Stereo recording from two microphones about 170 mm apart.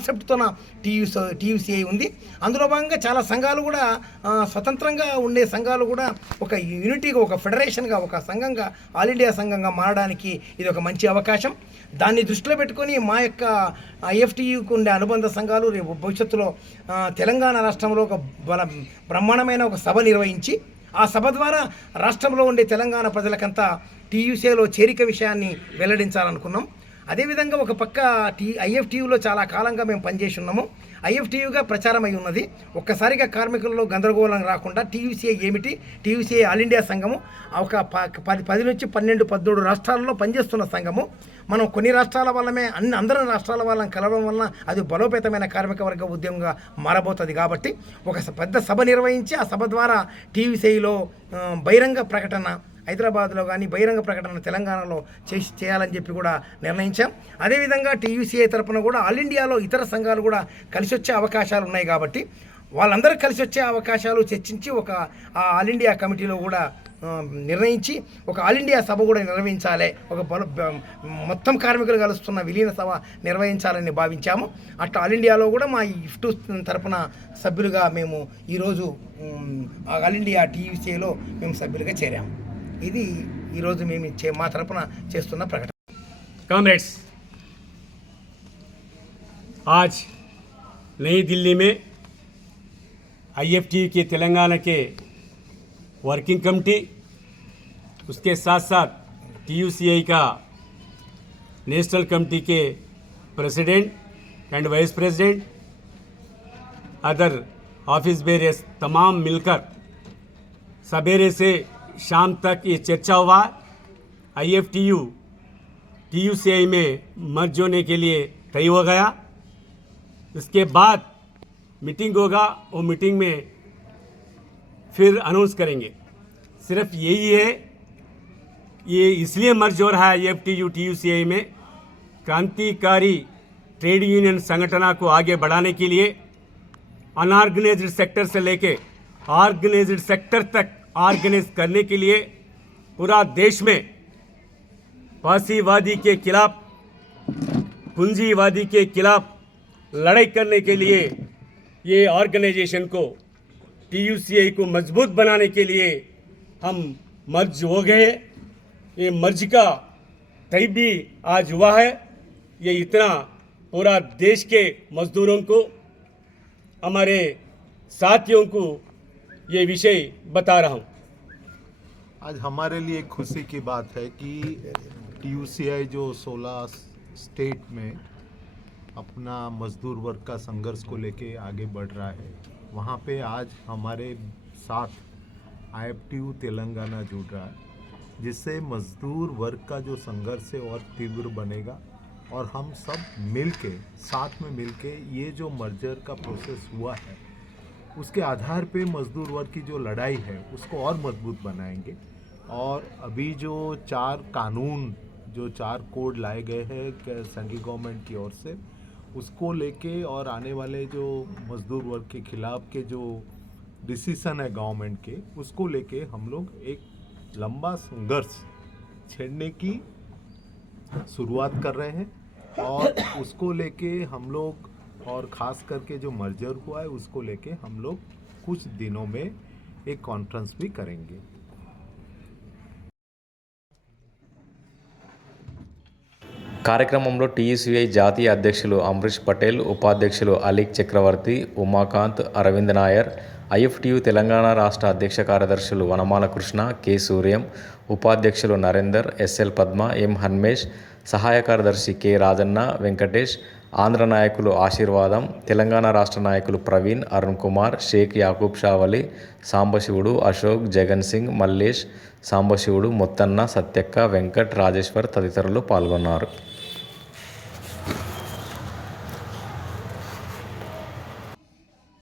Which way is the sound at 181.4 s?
5° left (ahead or behind).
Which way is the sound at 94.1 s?
20° right (ahead or behind).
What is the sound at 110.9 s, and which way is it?
A man's voice, 15° right (ahead or behind).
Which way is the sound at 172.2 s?
10° left (ahead or behind).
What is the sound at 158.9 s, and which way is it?
A man's voice, 25° left (ahead or behind).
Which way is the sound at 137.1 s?
15° right (ahead or behind).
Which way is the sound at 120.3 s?
10° right (ahead or behind).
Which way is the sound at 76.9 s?
10° right (ahead or behind).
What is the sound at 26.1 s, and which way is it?
Speech, 35° right (ahead or behind).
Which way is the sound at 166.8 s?
5° right (ahead or behind).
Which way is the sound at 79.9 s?
35° right (ahead or behind).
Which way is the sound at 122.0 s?
15° right (ahead or behind).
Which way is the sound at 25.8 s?
10° right (ahead or behind).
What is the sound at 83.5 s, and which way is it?
A man's voice, 10° right (ahead or behind).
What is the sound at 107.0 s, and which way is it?
A man's voice, 15° right (ahead or behind).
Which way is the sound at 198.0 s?
10° left (ahead or behind).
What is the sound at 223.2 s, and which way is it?
Speech, 10° left (ahead or behind).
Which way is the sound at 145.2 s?
15° right (ahead or behind).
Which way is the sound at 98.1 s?
15° right (ahead or behind).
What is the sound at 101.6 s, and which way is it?
A man's voice, 15° right (ahead or behind).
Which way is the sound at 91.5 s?
15° right (ahead or behind).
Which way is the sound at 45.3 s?
5° right (ahead or behind).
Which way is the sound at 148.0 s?
15° right (ahead or behind).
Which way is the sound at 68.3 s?
5° right (ahead or behind).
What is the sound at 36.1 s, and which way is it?
A man's voice, 5° right (ahead or behind).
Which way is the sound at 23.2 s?
30° right (ahead or behind).